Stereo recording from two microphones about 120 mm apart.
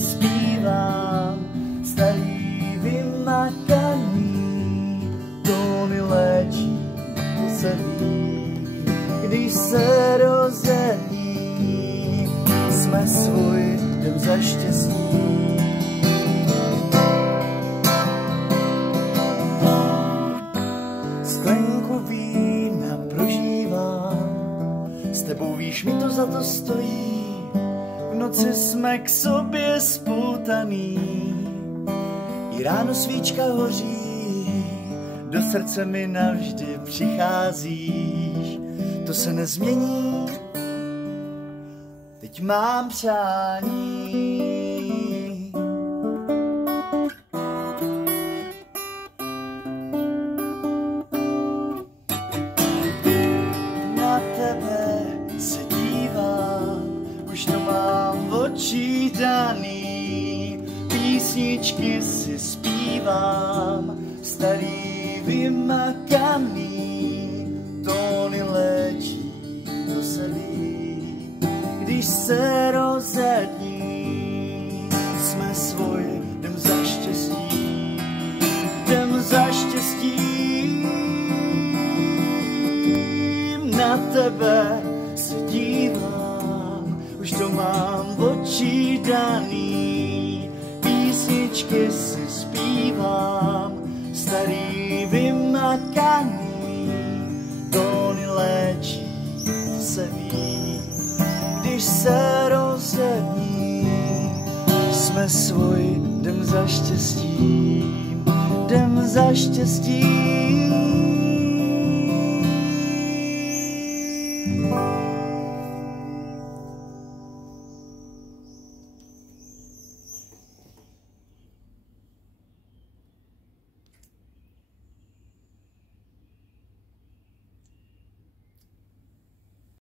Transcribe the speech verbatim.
Zpívám starý vymakaný, to mi léčí posedí, když se rozední, jsme svůj den ze štěstí. Sklenku vína prožívám, s tebou víš, mi to za to stojí. V noci jsme k sobě spoutaný, i ráno svíčka hoří, do srdce mi navždy přicházíš, to se nezmění, teď mám přání. Na tebe se dívám, už to mám odčítaný, písničky si zpívám, starý vymakaný, tóny léčí to selí, když se rozední, jsme svůj jdem za štěstí, jdem za štěstím. Na tebe se dívám, už to mám odčítaný, písničky si zpívám, starý vymakaný, tóny léčí se ví, když se rozední, jsme svůj jdem za štěstím, jdem za štěstím.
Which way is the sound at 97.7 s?
20° right (ahead or behind).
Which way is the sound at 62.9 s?
5° right (ahead or behind).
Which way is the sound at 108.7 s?
5° left (ahead or behind).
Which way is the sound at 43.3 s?
Centre (ahead or behind).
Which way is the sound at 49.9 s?
15° right (ahead or behind).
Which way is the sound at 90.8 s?
10° right (ahead or behind).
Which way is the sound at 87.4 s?
20° right (ahead or behind).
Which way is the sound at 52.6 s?
10° right (ahead or behind).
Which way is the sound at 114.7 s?
15° right (ahead or behind).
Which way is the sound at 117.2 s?
10° right (ahead or behind).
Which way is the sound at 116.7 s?
20° right (ahead or behind).